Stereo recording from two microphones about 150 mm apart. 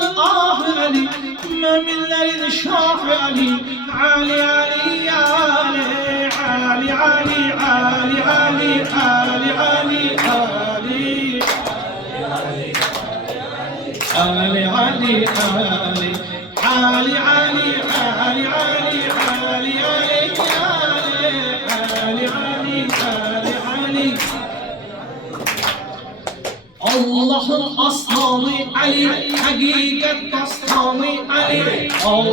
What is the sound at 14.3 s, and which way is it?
Music, 25° right (ahead or behind).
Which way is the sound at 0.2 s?
25° right (ahead or behind).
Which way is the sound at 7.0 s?
25° right (ahead or behind).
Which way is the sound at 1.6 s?
25° right (ahead or behind).